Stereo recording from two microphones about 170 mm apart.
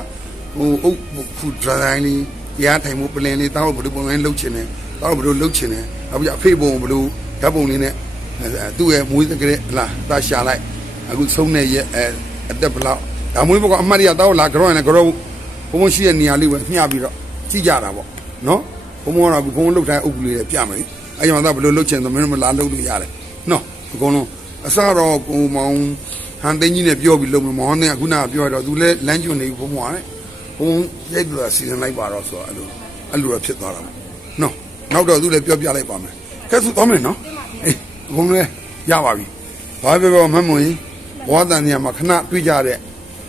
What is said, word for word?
food design, the anti mobile, down with the woman looking it, down with the looking it, I'll be a people blue, double in it, do a music la, that shall like. I would so near a double out. I'm moving on Maria Dola, growing a grow, who she and nearly with Miabiro, Tijara, no? Who more I go look at ugly piammy. I am not looking the minimal I look at it. No, go a sorrow of Umon, and then you have your below morning, I could not be able to let land you name for one. Whom they do a season like bar also. I do. I'll do a pit. No, now do the Pia like bomber. That's what I mean, no? Eh, Yawabi. However, memory, more than Yamakana Pijare.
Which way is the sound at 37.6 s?
5° left (ahead or behind).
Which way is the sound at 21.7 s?
5° right (ahead or behind).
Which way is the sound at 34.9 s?
Centre (ahead or behind).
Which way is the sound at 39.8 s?
Centre (ahead or behind).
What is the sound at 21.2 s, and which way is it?
A man's voice, 10° right (ahead or behind).